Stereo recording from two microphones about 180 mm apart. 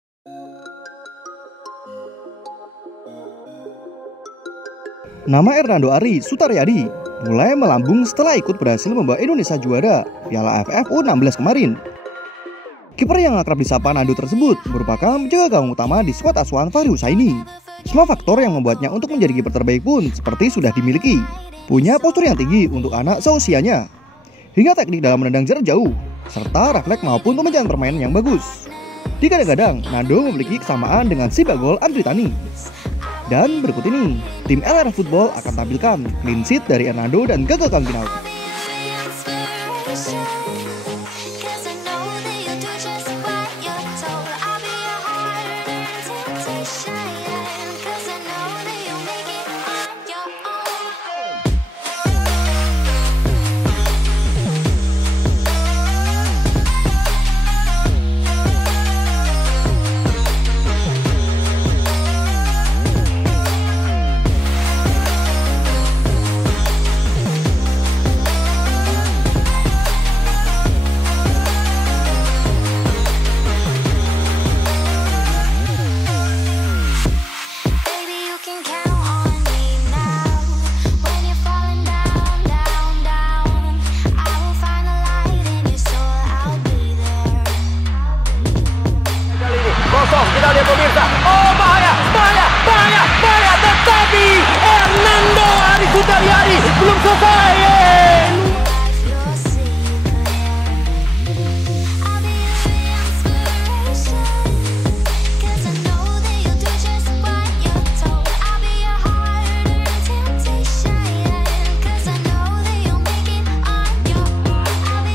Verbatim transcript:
Nama Hernando Ari Sutaryadi mulai melambung setelah ikut berhasil membawa Indonesia juara Piala A F F U enam belas kemarin. Kiper yang akrab disapa Nando tersebut merupakan penjaga gawang utama di skuad asuhan Fahri Husaini. Semua faktor yang membuatnya untuk menjadi kiper terbaik pun seperti sudah dimiliki. Punya postur yang tinggi untuk anak seusianya, hingga teknik dalam menendang jarak jauh, serta refleks maupun pemecahan permainan yang bagus. Digadang-gadang, Nando memiliki kesamaan dengan si Bagol Andri Tani. Dan berikut ini, tim L R Football akan tampilkan clean sheet dari Hernando dan Gagal Kangkinau. Kita lihat pemirsa, oh bahaya, bahaya, bahaya, bahaya, tetapi Hernando Ari Sutaryadi belum selesai.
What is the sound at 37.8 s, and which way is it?
Speech, centre (ahead or behind).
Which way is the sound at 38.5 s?
Centre (ahead or behind).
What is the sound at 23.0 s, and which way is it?
Speech, 35° left (ahead or behind).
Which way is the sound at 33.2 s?
35° left (ahead or behind).